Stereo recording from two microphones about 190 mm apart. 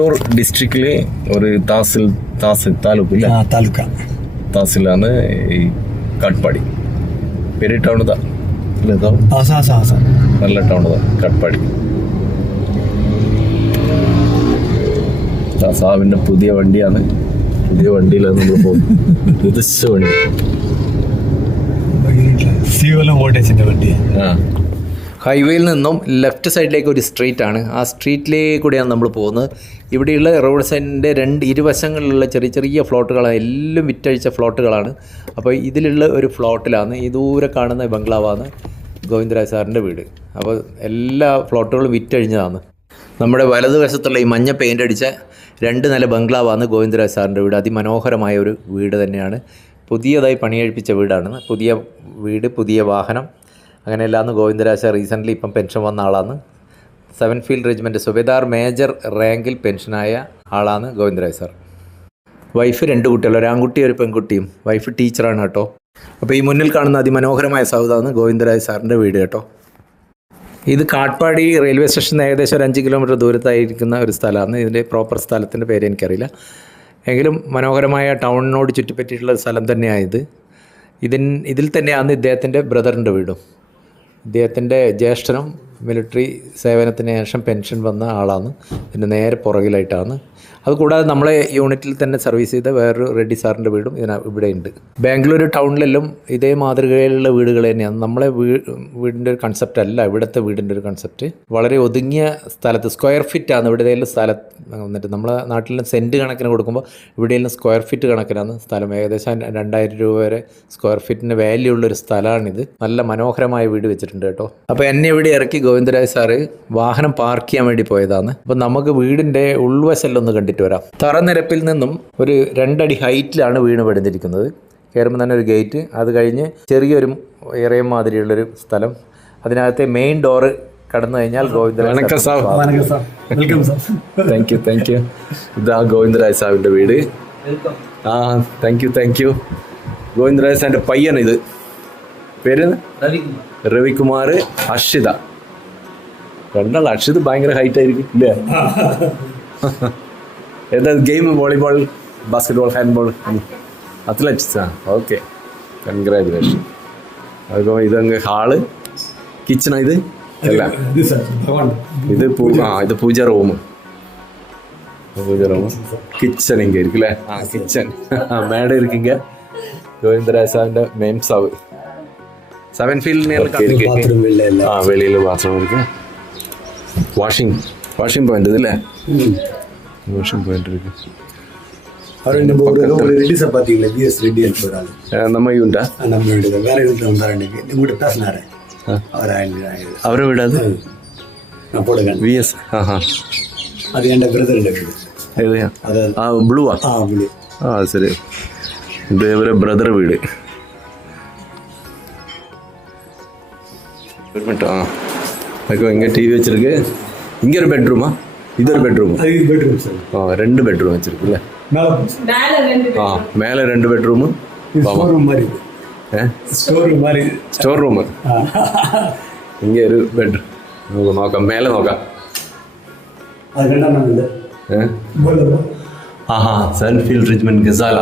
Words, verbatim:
ഡിസ്ട്രിക്റ്റിലെ ഒരു താസിൽ താസിൽ താലൂക്കില്ല താലൂക്ക താസിലാണ് ഈ കാട്ട്പാടി പെரிய ടൗൺ தான் இல்ல தான் நல்ல டவுன் தான் കാട്ട്പാടി. സാവിന്റെ പുതിയ വണ്ടിയാണ്, പുതിയ വണ്ടിയിലാണ് നമ്മൾ പോകുന്നത്. പുതുശ വണ്ടി ഹൈവേയിൽ നിന്നും ലെഫ്റ്റ് സൈഡിലേക്ക് ഒരു സ്ട്രീറ്റ് ആണ്, ആ സ്ട്രീറ്റിലേക്ക് കൂടെയാണ് നമ്മൾ പോകുന്നത്. ഇവിടെയുള്ള റോഡ് സൈഡിൻ്റെ രണ്ട് ഇരുവശങ്ങളിലുള്ള ചെറിയ ചെറിയ ഫ്ലോട്ടുകളാണ്, എല്ലാം വിറ്റഴിച്ച ഫ്ലോട്ടുകളാണ്. അപ്പോൾ ഇതിലുള്ള ഒരു ഫ്ലോട്ടിലാണ് ഈ ദൂരെ കാണുന്ന ബംഗ്ലാവാണ് ഗോവിന്ദരാജ് സാറിൻ്റെ വീട്. അപ്പോൾ എല്ലാ ഫ്ലോട്ടുകളും വിറ്റഴിഞ്ഞതാണ്. നമ്മുടെ വലതുവശത്തുള്ള ഈ മഞ്ഞ പെയിൻ്റ് അടിച്ച രണ്ട് നില ബംഗ്ലാവാണ് ഗോവിന്ദരാജ് സാറിൻ്റെ വീട്. അതിമനോഹരമായ ഒരു വീട് തന്നെയാണ്, പുതിയതായി പണിയഴിപ്പിച്ച വീടാണ്. പുതിയ വീട്, പുതിയ വാഹനം, അങ്ങനെയല്ലാന്ന് ഗോവിന്ദരാജ് സാർ റീസെൻ്റ്ലി ഇപ്പം പെൻഷൻ വന്ന ആളാണ്. Seven field regiment Subedar major റാങ്കിൽ പെൻഷനായ ആളാണ് ഗോവിന്ദരാജ് സാർ. വൈഫ് രണ്ട് കുട്ടികൾ, ഒരു ആൺകുട്ടിയും ഒരു പെൺകുട്ടിയും. വൈഫ് ടീച്ചറാണ് കേട്ടോ. അപ്പോൾ ഈ മുന്നിൽ കാണുന്ന അതിമനോഹരമായ സൗദാണ് ഗോവിന്ദരാജ് സാറിൻ്റെ വീട് കേട്ടോ. ഇത് കാട്ട്പാടി റെയിൽവേ സ്റ്റേഷന് ഏകദേശം ഒരു അഞ്ച് കിലോമീറ്റർ ദൂരത്തായിരിക്കുന്ന ഒരു സ്ഥലമാണ്. ഇതിൻ്റെ പ്രോപ്പർ സ്ഥലത്തിൻ്റെ പേര് എനിക്കറിയില്ല, എങ്കിലും മനോഹരമായ ടൗണിനോട് ചുറ്റിപ്പറ്റിയിട്ടുള്ള സ്ഥലം തന്നെയായത്. ഇതിൻ ഇതിൽ തന്നെയാണ് ഇദ്ദേഹത്തിൻ്റെ ബ്രദറിൻ്റെ വീടും. ഇദ്ദേഹത്തിൻ്റെ ജ്യേഷ്ഠനും മിലിറ്ററി സേവനത്തിന് ശേഷം പെൻഷൻ വന്ന ആളാണ്. ഇതിൻ്റെ നേരെ പുറകിലായിട്ടാണ്. അതുകൂടാതെ നമ്മളെ യൂണിറ്റിൽ തന്നെ സർവീസ് ചെയ്ത വേറൊരു റെഡ്ഡി സാറിൻ്റെ വീടും ഇതിന് ഇവിടെയുണ്ട്. ബാംഗ്ലൂർ ടൗണിലെല്ലാം ഇതേ മാതൃകയിലുള്ള വീടുകൾ തന്നെയാണ്. നമ്മളെ വീ വീടിൻ്റെ ഒരു കൺസെപ്റ്റ് അല്ല ഇവിടുത്തെ വീടിൻ്റെ ഒരു കൺസെപ്റ്റ്. വളരെ ഒതുങ്ങിയ സ്ഥലത്ത് സ്ക്വയർ ഫീറ്റാണ് ഇവിടെയെല്ലാം സ്ഥലം വന്നിട്ട്. നമ്മളെ നാട്ടിലും സെൻറ്റ് കണക്കിന് കൊടുക്കുമ്പോൾ ഇവിടെയെല്ലാം സ്ക്വയർ ഫീറ്റ് കണക്കിനാണ് സ്ഥലം. ഏകദേശം രണ്ടായിരം രൂപ വരെ സ്ക്വയർ ഫീറ്റിന് വാല്യൂ ഉള്ളൊരു സ്ഥലമാണിത്. നല്ല മനോഹരമായ വീട് വെച്ചിട്ടുണ്ട് കേട്ടോ. അപ്പോൾ എന്നെ ഇവിടെ ഇറക്കി ഗോവിന്ദരാജ് സാറ് വാഹനം പാർക്ക് ചെയ്യാൻ വേണ്ടി പോയതാണ്. അപ്പോൾ നമുക്ക് വീടിൻ്റെ ഉൾവശല്ലൊന്ന് കണ്ടിട്ട് വരാം. തറനിരപ്പിൽ നിന്നും ഒരു രണ്ടടി ഹൈറ്റിലാണ് വീണ് പെടുന്നിരിക്കുന്നത്. കയറുമ്പോൾ തന്നെ ഒരു ഗേറ്റ്, അത് കഴിഞ്ഞ് ചെറിയൊരു ഏറിയ മാതിരിയുള്ളൊരു സ്ഥലം. അതിനകത്തെ മെയിൻ ഡോറ് കടന്നു കഴിഞ്ഞാൽ Govindaraj thank you thank you ഇതാ ഗോവിന്ദരാജ് സാറിൻ്റെ വീട്. ആ thank you thank you Govindaraj സാറിൻ്റെ പയ്യൻ. ഇത് പേര് രവികുമാർ, അക്ഷിത. രണ്ടാൾ. അക്ഷിത് ഭയങ്കര ഹൈറ്റ് ആയിരിക്കും ഇല്ലേ? ഏതാ game? Volleyball, basketball, handball, athletics. ആ ഓക്കെ, കൺഗ്രാജുലേഷൻ. അപ്പോൾ ഇതങ്ങ് ഹാള്, കിച്ചണ. ഇത് അല്ല, ഇത് ആ ഇത് പൂജ റൂം. പൂജ റൂം, കിച്ചൺ ഇങ്ങനെ ആയിരിക്കും അല്ലേ? ആ കിച്ചൺ. മേഡം ഇരിക്കിങ്ക ഗോവിന്ദരാജ് സാറിൻ്റെ മെയിൻ സവ് സെവൻ ഫീൽഡ്. ആ വെളിയിൽ ബാത്റൂം ഇരിക്കും. വാഷിംഗ് വാഷിംഗ് പോയിന്റ് ഇതില്ലേ? வாஷிங் பாயிண்ட் இருக்கு. அவரு ஒரு ரெடிஸ் பாத்தீங்களா? பிஎஸ் ரெடி அனுப்புறாரு. நம்ம யூண்டா நம்ம வீடு வேற வீட்ல வந்தாருங்க. உங்ககிட்ட பேசினாரு. அவர் அவரை விடாது நான் போடுங்க விஎஸ். ஆஹா, அது என் பிரதர் வீடு. இதுயா? அது ஆ ப்ளூவா? ஆ ப்ளூ. ஆ சரி, இது இவர பிரதர் வீடு. பெட்ரூம். ஆ அதுக்கு இங்க டிவி வச்சிருக்கு. இங்க ஒரு பெட்ரூமா? இது ஒரு பெட்ரூம். Bedroom sir. ஆ ரெண்டு பெட்ரூம் வச்சிருக்குல்ல? மேல மேல ரெண்டு. ஆ மேல ரெண்டு பெட்ரூம். ஸ்டோர் ரூம் மாதிரி. ஏ ஸ்டோர் ரூம் மாதிரி. Store room. இங்க ஒரு பெட்ரூம். നമുക്ക് നോക്കാം, മേലെ നോക്കാം. അത് കണ്ടാ മതി. ഏ ആ ഹാ സെവൻ ഫീൽഡ് റെജിമെന്റ് ഗസാല.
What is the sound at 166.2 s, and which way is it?
Speech, 5° right (ahead or behind).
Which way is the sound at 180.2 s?
Centre (ahead or behind).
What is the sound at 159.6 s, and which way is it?
Speech, 20° right (ahead or behind).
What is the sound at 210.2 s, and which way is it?
Speech, 5° right (ahead or behind).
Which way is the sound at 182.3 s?
25° right (ahead or behind).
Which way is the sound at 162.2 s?
10° right (ahead or behind).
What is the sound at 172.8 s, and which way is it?
Speech, 5° right (ahead or behind).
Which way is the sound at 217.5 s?
10° right (ahead or behind).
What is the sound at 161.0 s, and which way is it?
Speech, 65° left (ahead or behind).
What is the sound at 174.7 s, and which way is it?
Speech, 5° left (ahead or behind).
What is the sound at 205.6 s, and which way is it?
A man's voice, 5° right (ahead or behind).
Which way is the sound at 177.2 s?
20° right (ahead or behind).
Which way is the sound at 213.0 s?
5° right (ahead or behind).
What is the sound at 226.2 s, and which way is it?
A man's voice, 5° right (ahead or behind).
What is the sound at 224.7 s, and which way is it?
Speech, 10° right (ahead or behind).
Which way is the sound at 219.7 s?
10° right (ahead or behind).